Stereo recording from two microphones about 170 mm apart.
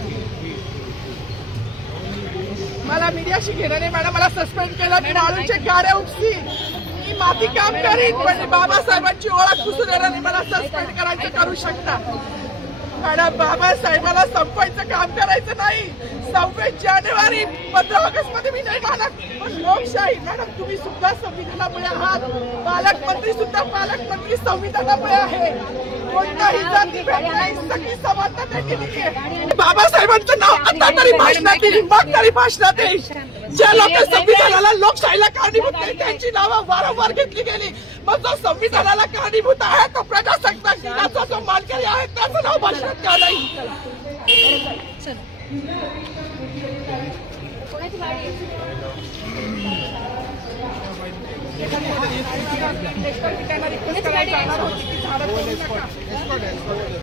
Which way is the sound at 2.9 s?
25° right (ahead or behind).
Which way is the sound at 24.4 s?
30° right (ahead or behind).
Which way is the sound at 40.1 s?
30° right (ahead or behind).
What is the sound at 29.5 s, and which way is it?
Speech, 25° right (ahead or behind).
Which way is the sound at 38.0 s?
35° right (ahead or behind).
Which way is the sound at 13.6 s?
30° right (ahead or behind).